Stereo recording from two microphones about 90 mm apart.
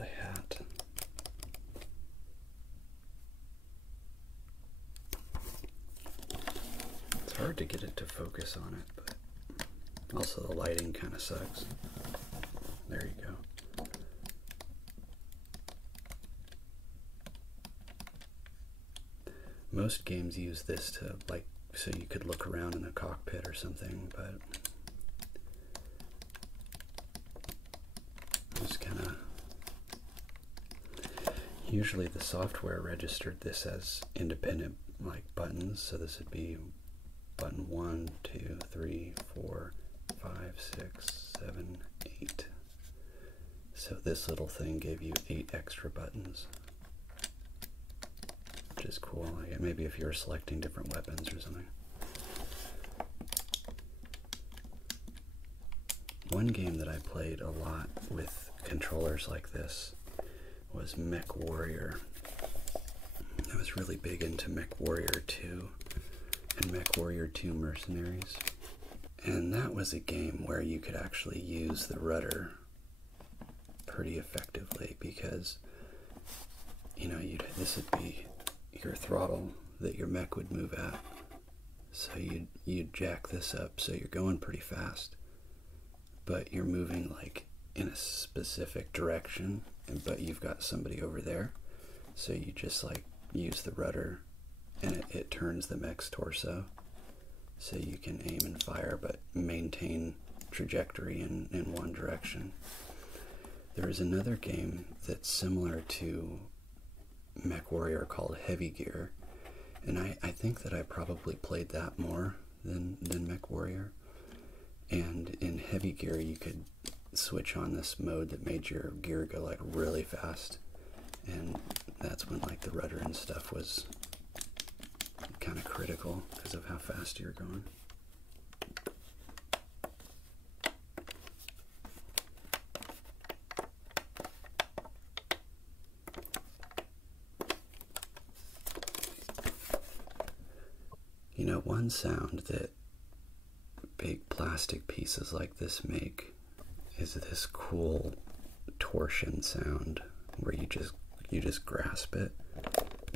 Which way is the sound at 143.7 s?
5° right (ahead or behind).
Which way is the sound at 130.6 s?
Centre (ahead or behind).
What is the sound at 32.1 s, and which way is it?
Speech, centre (ahead or behind).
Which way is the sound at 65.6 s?
5° left (ahead or behind).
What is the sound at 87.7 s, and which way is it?
Speech, 5° right (ahead or behind).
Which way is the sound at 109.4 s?
5° right (ahead or behind).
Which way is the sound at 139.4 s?
Centre (ahead or behind).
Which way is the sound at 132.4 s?
10° right (ahead or behind).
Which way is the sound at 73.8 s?
10° right (ahead or behind).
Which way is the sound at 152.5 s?
5° left (ahead or behind).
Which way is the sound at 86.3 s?
10° right (ahead or behind).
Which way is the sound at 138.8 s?
15° left (ahead or behind).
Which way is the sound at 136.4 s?
Centre (ahead or behind).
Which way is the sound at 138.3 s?
5° right (ahead or behind).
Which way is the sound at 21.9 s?
5° right (ahead or behind).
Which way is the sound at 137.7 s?
25° left (ahead or behind).